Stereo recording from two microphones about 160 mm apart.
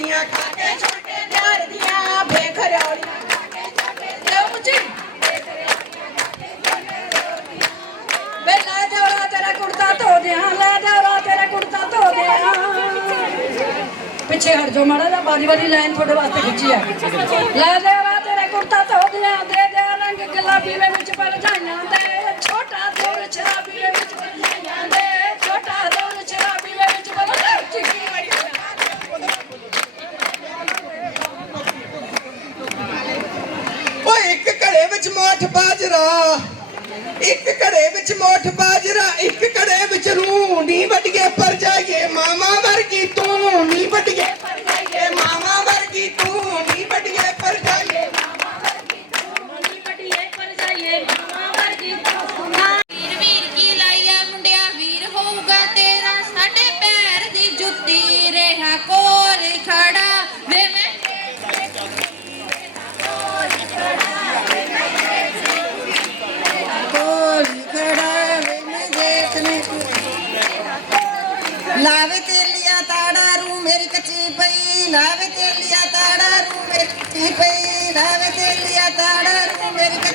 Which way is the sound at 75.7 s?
45° right (ahead or behind).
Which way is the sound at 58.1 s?
10° right (ahead or behind).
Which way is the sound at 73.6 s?
50° right (ahead or behind).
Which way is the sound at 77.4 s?
50° right (ahead or behind).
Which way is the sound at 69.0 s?
50° right (ahead or behind).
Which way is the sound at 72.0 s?
50° right (ahead or behind).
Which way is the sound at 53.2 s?
5° right (ahead or behind).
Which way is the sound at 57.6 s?
10° right (ahead or behind).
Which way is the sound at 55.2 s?
10° right (ahead or behind).